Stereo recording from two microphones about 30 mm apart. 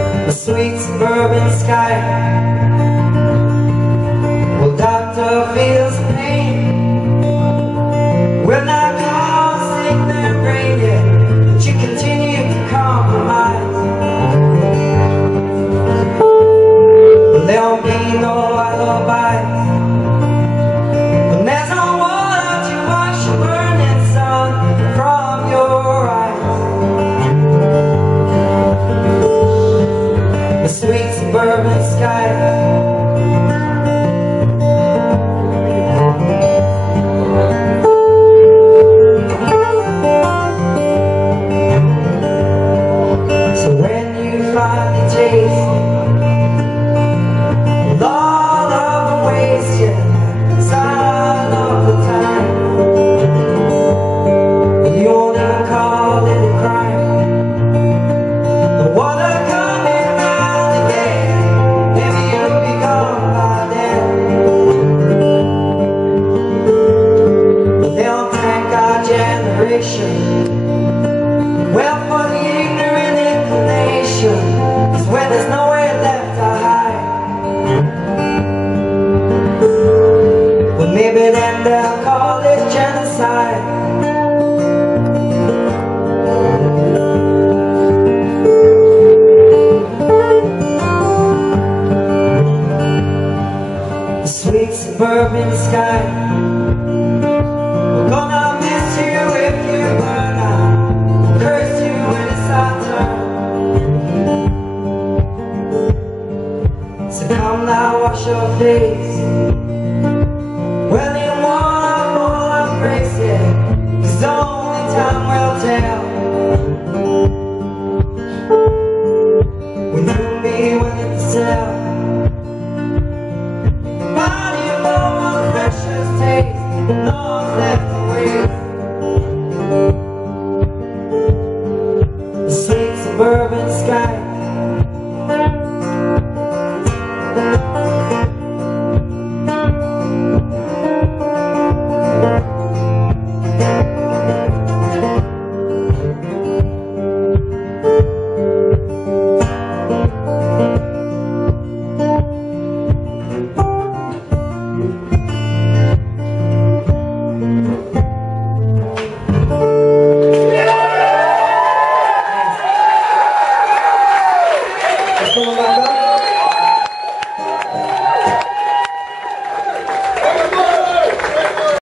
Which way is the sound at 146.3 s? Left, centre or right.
Centre.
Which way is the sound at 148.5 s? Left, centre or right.
Centre.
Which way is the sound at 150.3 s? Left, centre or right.
Centre.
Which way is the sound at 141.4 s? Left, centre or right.
Centre.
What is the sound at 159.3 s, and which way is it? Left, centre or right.
Music, centre.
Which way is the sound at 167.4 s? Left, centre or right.
Centre.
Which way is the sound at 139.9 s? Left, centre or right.
Centre.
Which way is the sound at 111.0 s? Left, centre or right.
Centre.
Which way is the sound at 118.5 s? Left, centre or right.
Centre.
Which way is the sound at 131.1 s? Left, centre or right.
Centre.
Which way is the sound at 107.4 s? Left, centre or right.
Centre.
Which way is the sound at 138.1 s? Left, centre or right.
Centre.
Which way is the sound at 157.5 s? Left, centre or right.
Centre.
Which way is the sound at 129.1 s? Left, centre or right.
Left.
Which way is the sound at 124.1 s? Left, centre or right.
Centre.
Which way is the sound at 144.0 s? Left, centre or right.
Centre.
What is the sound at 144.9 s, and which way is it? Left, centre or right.
Guitar, centre.